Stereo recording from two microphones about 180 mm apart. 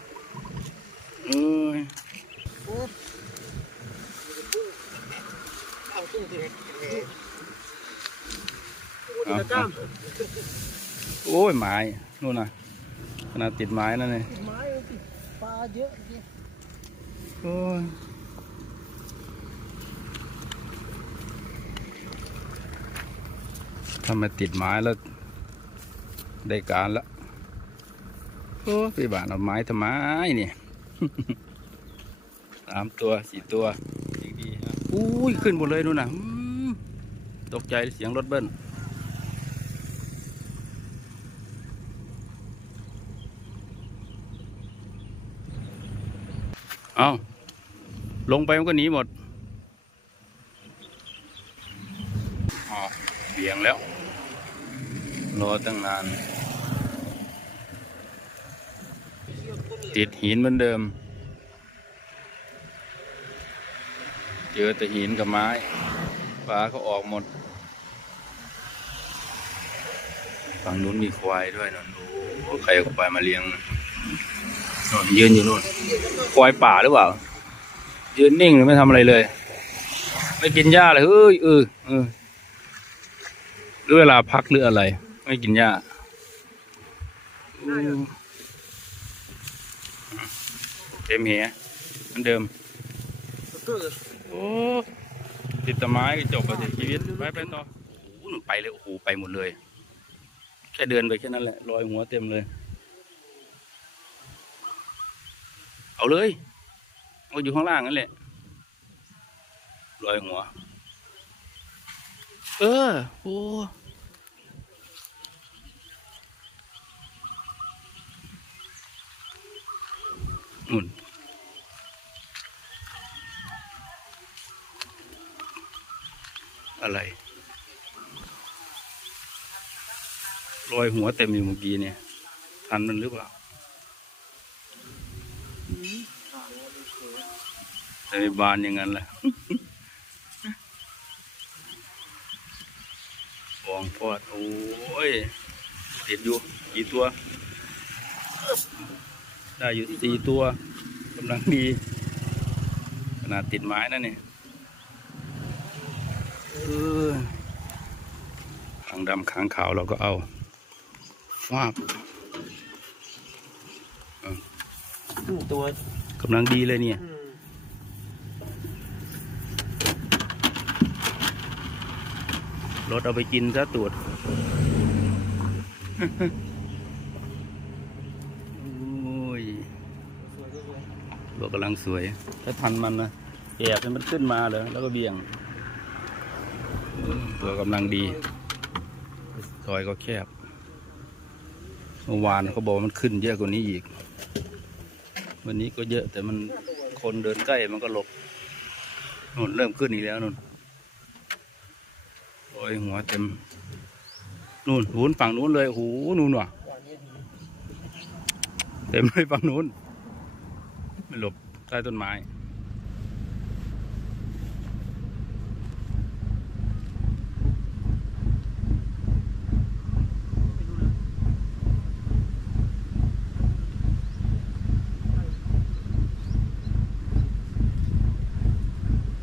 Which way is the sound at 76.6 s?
Centre (ahead or behind).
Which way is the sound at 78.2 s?
Centre (ahead or behind).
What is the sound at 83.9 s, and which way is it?
A man's voice, centre (ahead or behind).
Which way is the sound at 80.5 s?
Centre (ahead or behind).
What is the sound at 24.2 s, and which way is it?
Speech, 5° right (ahead or behind).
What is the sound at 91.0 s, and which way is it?
Speech, centre (ahead or behind).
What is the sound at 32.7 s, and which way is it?
Speech, 10° right (ahead or behind).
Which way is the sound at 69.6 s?
55° right (ahead or behind).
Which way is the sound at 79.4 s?
65° right (ahead or behind).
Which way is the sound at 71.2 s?
Centre (ahead or behind).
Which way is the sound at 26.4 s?
5° right (ahead or behind).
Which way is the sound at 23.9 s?
15° left (ahead or behind).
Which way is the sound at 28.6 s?
5° right (ahead or behind).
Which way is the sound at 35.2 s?
Centre (ahead or behind).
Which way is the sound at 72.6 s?
5° left (ahead or behind).